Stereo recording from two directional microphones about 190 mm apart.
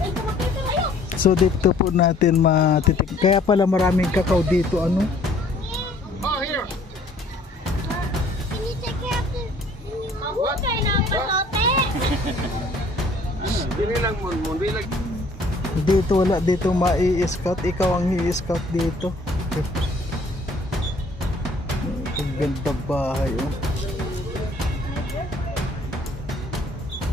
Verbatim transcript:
So dito po natin matitik. Kaya pala maraming kakao dito, ano? Oh, here. Can you take care of this? Mahukay na ang palote. Dili lang mo, hindi lang. Dito wala dito mai-scout. Ikaw ang i-scout dito. Ang ganda bahay, oh.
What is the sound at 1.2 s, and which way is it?
Speech, 45° left (ahead or behind).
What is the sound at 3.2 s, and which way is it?
Speech, 30° left (ahead or behind).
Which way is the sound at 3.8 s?
10° left (ahead or behind).